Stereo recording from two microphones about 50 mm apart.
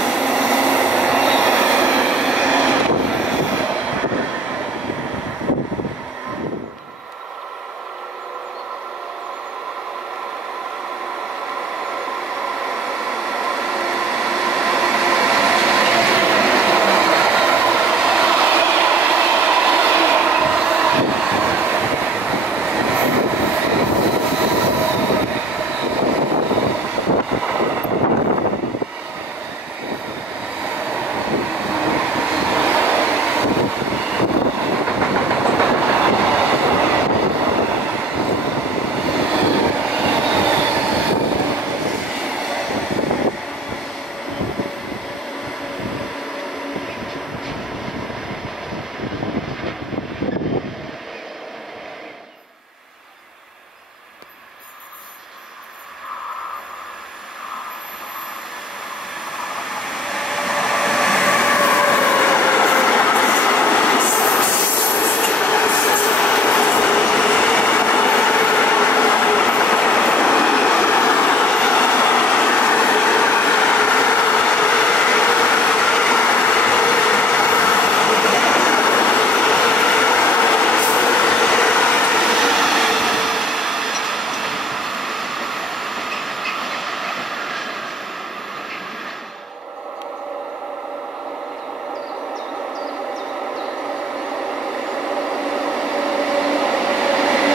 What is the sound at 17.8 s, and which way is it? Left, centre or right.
Train, centre.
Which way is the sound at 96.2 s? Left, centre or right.
Centre.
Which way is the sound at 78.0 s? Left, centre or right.
Left.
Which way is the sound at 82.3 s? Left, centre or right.
Centre.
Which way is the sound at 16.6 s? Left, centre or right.
Right.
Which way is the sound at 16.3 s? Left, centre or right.
Centre.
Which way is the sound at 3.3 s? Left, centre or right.
Right.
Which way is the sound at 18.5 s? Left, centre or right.
Right.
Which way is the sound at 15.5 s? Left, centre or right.
Right.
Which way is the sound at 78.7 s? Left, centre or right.
Left.